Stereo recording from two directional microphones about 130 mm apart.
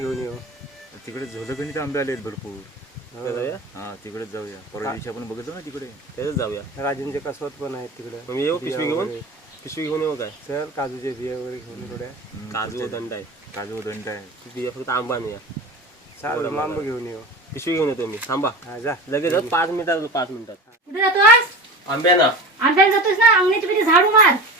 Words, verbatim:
घेऊन येऊ. तिकडे झोलकणीचे आंबे आले आहेत भरपूर. जाऊया हा तिकडे जाऊया. परवा दिवशी आपण बघतो ना तिकडे त्याच्यात जाऊया. राजेंचे कसवत पण आहेत तिकडे. मी येऊ पिशवी घेऊन पिशवी घेऊन येऊ काय सर. काजूचे बिया वगैरे घेऊन थोड्या. काजू दंड आहे काजू दंड आहे बिया फक्त आंबा आणूया. चालेल आंबा घेऊन येऊ. पिशवी घेऊन येतो मी. थांबा जा लगेच पाच मिनिटात पाच मिनिटात. कुठे जातोस? आंब्याना. आंब्याला जातोस ना अंगणीची झाडू मार.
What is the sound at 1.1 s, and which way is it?
Speech, 25° left (ahead or behind).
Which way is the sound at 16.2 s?
15° left (ahead or behind).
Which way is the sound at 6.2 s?
20° left (ahead or behind).